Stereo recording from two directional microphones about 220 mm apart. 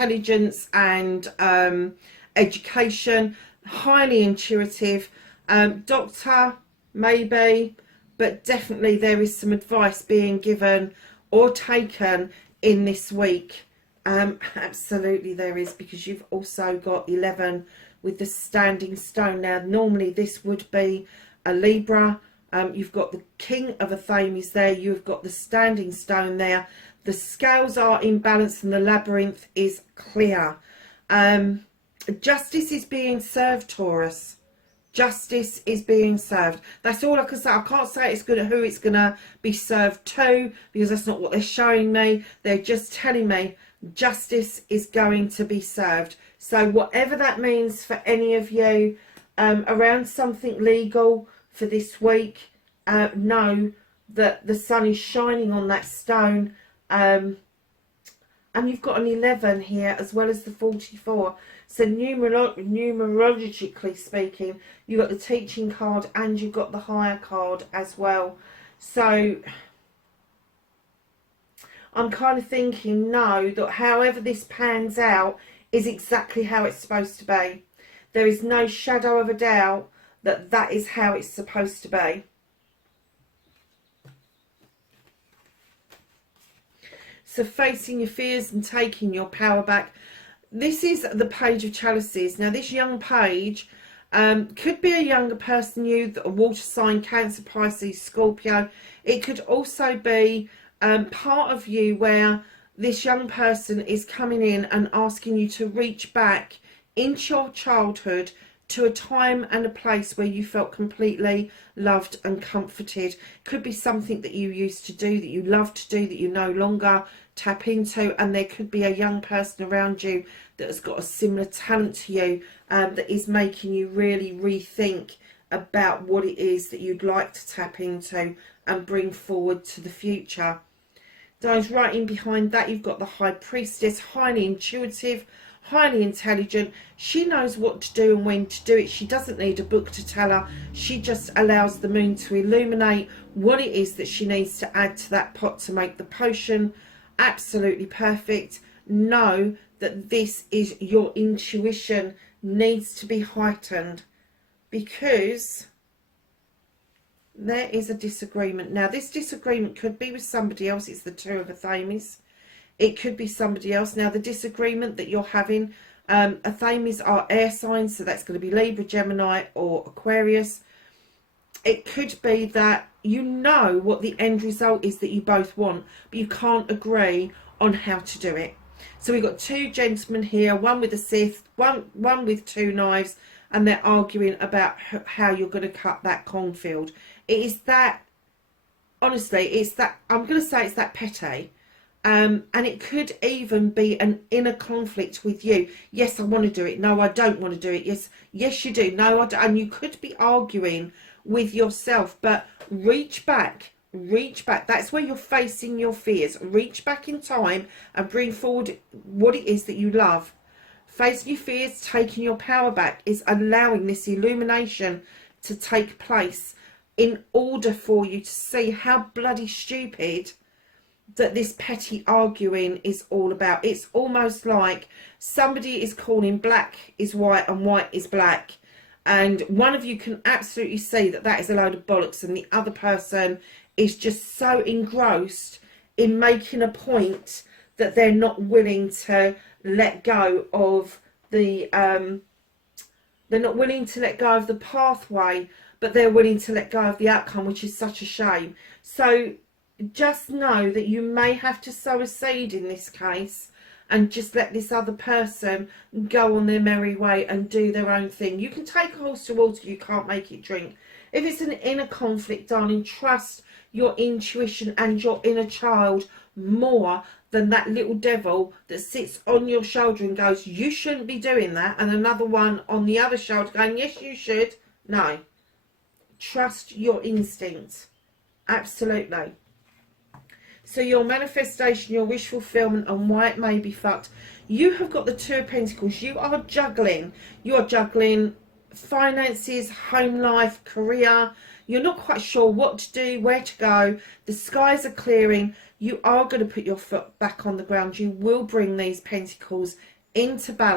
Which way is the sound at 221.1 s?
40° right (ahead or behind).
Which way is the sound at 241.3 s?
40° right (ahead or behind).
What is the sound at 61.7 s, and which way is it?
Speech, 40° right (ahead or behind).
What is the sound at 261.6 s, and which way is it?
Speech, 40° right (ahead or behind).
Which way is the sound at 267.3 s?
45° right (ahead or behind).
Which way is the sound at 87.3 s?
45° right (ahead or behind).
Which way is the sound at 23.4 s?
45° right (ahead or behind).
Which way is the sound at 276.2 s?
40° right (ahead or behind).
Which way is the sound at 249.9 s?
45° right (ahead or behind).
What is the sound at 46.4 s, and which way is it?
A woman's voice, 45° right (ahead or behind).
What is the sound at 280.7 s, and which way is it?
A woman's voice, 45° right (ahead or behind).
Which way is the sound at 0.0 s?
45° right (ahead or behind).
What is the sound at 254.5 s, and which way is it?
Speech, 40° right (ahead or behind).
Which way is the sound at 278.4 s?
45° right (ahead or behind).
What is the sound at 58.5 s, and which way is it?
Speech, 40° right (ahead or behind).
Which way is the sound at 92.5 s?
45° right (ahead or behind).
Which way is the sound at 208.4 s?
45° right (ahead or behind).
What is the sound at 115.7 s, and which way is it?
Speech, 45° right (ahead or behind).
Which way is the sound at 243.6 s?
45° right (ahead or behind).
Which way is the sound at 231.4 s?
40° right (ahead or behind).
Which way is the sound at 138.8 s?
45° right (ahead or behind).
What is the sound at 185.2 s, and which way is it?
Speech, 45° right (ahead or behind).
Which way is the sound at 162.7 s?
45° right (ahead or behind).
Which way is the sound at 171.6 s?
45° right (ahead or behind).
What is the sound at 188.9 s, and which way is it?
Speech, 45° right (ahead or behind).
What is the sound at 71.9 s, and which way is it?
Speech, 40° right (ahead or behind).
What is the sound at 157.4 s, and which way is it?
Speech, 45° right (ahead or behind).